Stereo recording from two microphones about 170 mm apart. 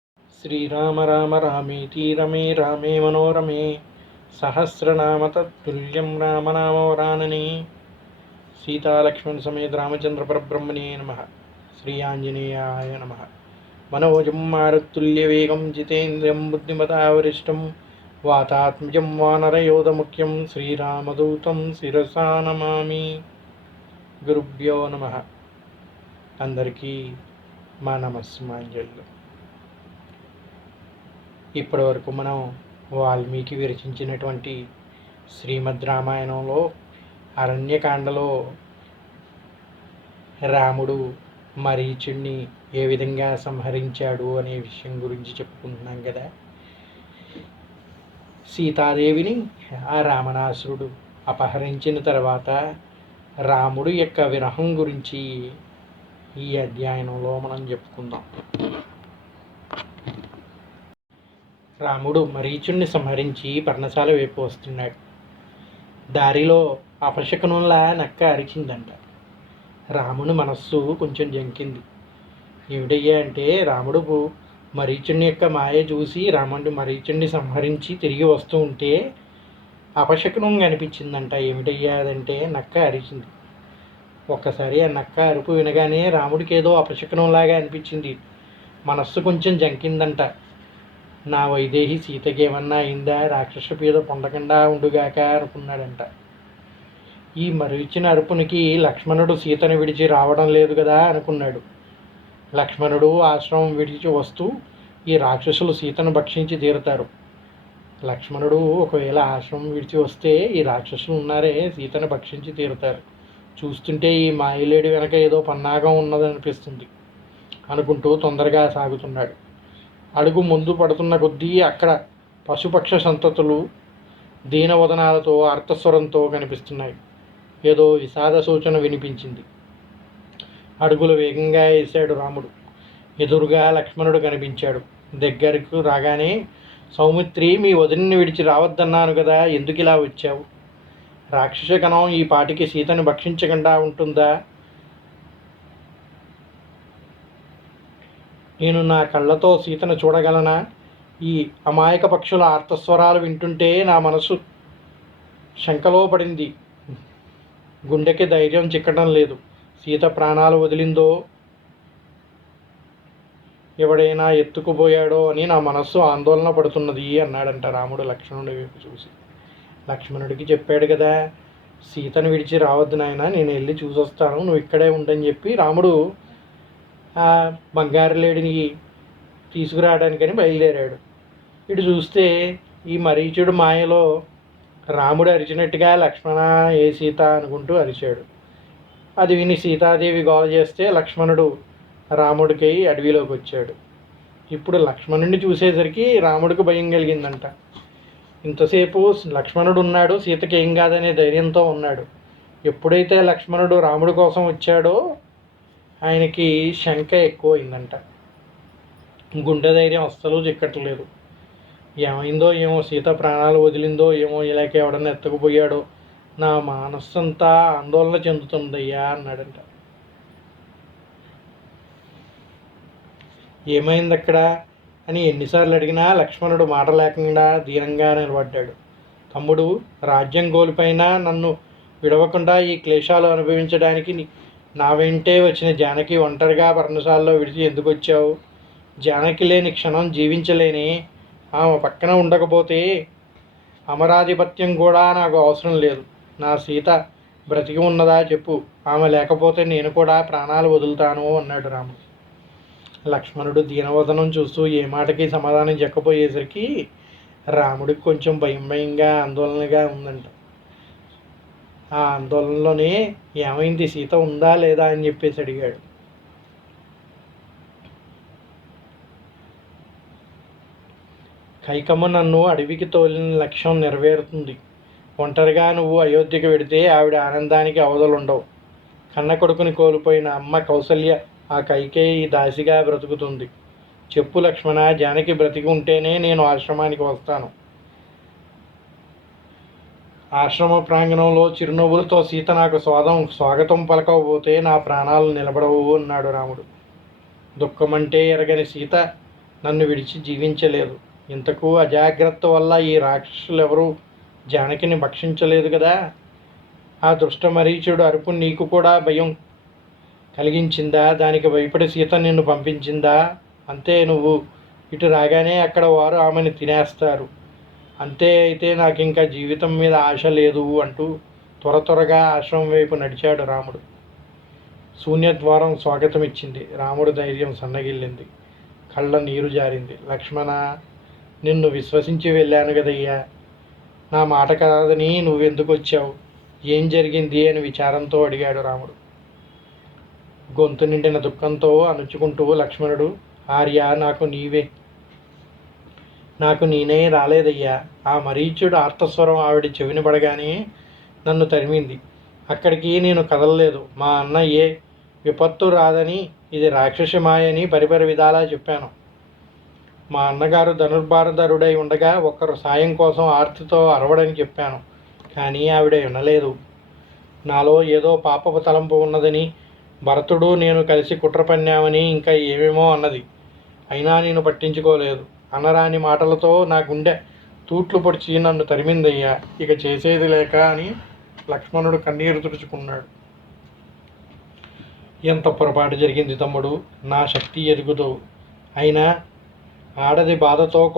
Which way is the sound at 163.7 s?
35° right (ahead or behind).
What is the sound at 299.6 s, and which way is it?
Speech, 35° right (ahead or behind).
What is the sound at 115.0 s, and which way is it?
Speech, 35° right (ahead or behind).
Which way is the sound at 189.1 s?
35° right (ahead or behind).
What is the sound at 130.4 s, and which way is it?
Speech, 40° right (ahead or behind).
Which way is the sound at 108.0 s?
40° right (ahead or behind).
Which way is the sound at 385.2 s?
40° right (ahead or behind).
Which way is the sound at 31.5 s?
30° right (ahead or behind).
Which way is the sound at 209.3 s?
30° right (ahead or behind).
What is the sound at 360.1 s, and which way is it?
A man's voice, 35° right (ahead or behind).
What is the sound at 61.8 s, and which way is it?
Speech, 35° right (ahead or behind).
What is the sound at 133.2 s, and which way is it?
Speech, 35° right (ahead or behind).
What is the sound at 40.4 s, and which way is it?
Speech, 35° right (ahead or behind).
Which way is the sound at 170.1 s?
35° right (ahead or behind).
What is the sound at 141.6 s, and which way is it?
Speech, 35° right (ahead or behind).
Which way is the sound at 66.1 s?
35° right (ahead or behind).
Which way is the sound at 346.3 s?
35° right (ahead or behind).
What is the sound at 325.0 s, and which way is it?
Speech, 35° right (ahead or behind).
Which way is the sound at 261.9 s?
35° right (ahead or behind).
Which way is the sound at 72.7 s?
35° right (ahead or behind).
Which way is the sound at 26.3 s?
30° right (ahead or behind).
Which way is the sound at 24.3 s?
30° right (ahead or behind).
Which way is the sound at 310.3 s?
35° right (ahead or behind).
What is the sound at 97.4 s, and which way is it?
Speech, 30° right (ahead or behind).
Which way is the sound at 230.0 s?
30° right (ahead or behind).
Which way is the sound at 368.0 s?
35° right (ahead or behind).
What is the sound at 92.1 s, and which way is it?
Speech, 35° right (ahead or behind).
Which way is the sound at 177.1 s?
30° right (ahead or behind).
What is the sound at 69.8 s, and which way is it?
Speech, 30° right (ahead or behind).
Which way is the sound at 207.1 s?
35° right (ahead or behind).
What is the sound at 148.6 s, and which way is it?
Speech, 35° right (ahead or behind).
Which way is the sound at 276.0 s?
35° right (ahead or behind).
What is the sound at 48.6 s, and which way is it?
Speech, 30° right (ahead or behind).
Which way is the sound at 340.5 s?
35° right (ahead or behind).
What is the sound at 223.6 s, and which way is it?
Speech, 35° right (ahead or behind).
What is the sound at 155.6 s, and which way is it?
Speech, 35° right (ahead or behind).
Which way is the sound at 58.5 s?
30° left (ahead or behind).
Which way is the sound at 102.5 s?
35° right (ahead or behind).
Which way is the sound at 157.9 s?
35° right (ahead or behind).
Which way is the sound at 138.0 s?
35° right (ahead or behind).